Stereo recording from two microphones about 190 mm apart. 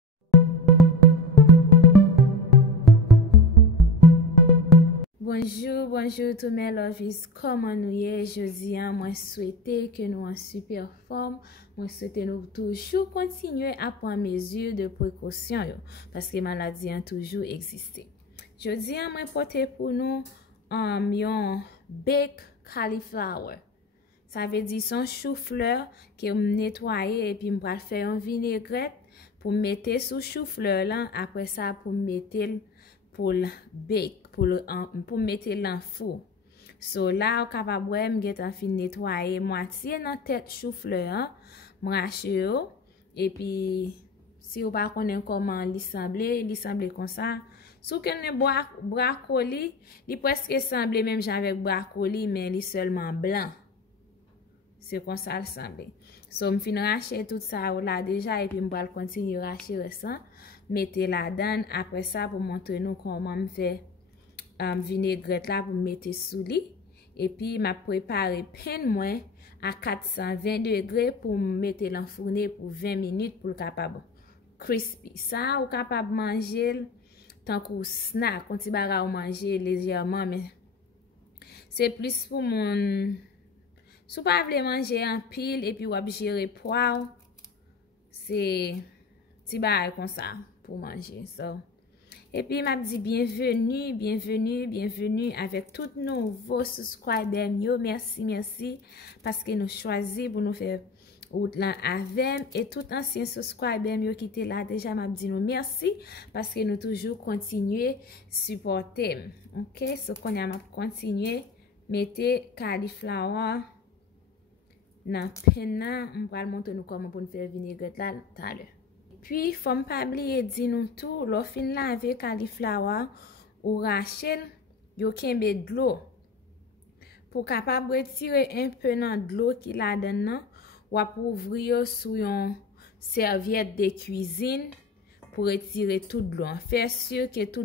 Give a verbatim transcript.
Bonjour, bonjour tous mes lovies. Comment nous y est aujourd'hui? Moi souhaite que nous en super forme. Moi souhaite nous toujours continuer à prendre mesures de précaution yo, parce que maladie a toujours existé. Aujourd'hui, moi porter pour nous um, yon baked cauliflower. Ça veut dire son chou-fleur que me nettoyer et puis me faire un vinaigrette pour mettre sous chou-fleur là, après ça pour mettre pour le bake, pour le pour mettre dans four. So là, on capable ouais, me get en fin nettoyer moitié dans tête chou-fleur, m'racher et puis si vous pas connaît comment li sembler, li sembler comme ça. Sou que ne brocoli, li presque semble même avec brocoli mais li seulement blanc. C'est comme ça le semble. So me fin racher tout ça là déjà et puis me va continuer racher ça. Mettez la dedans après ça pour montrer nous comment me faire um, vinaigrette là pour mettre sous lit et puis m'a préparé pain moins à quatre cent vingt degrés pour mettre l'enfourner pour vingt minutes pour le capable crispy. Ça ou capable manger tant que snack, on ti baga ou manger légèrement mais c'est plus pour mon sou pas vle manger en pile et puis ou gérer poids c'est ti baga comme ça pour manger ça. Et puis m'a dit bienvenue, bienvenue, bienvenue avec tous nos nouveaux subscribers. Merci, merci parce que nous choisi pour nous faire route là avec et tout ancien subscribers qui étaient là déjà m'a dit nous merci parce que nous toujours continuer supporter. OK, so qu'on a m'a continuer mettez cauliflower dans penna, on va montrer nous comment pour nous faire vinaigrette là tout à l'heure. Puis, faut me pas oublier di nous tout, l'on fin laver cauliflower ou rachel, yo kembe de l'eau. Pour capable retirer un peu dans de l'eau qui la dedans, ou pour ouvrir sous une serviette de cuisine pour retirer toute l'eau. Faire sûr que tout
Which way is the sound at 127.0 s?
55° left (ahead or behind).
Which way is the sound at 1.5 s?
Centre (ahead or behind).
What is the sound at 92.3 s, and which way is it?
A woman's voice, 60° left (ahead or behind).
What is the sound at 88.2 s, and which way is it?
A woman's voice, 55° left (ahead or behind).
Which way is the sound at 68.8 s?
50° left (ahead or behind).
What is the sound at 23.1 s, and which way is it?
A woman's voice, 50° left (ahead or behind).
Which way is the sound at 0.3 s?
Centre (ahead or behind).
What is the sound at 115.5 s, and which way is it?
A woman's voice, 55° left (ahead or behind).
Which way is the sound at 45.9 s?
50° left (ahead or behind).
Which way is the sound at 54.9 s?
55° left (ahead or behind).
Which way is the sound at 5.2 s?
55° left (ahead or behind).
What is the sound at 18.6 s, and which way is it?
Speech, 55° left (ahead or behind).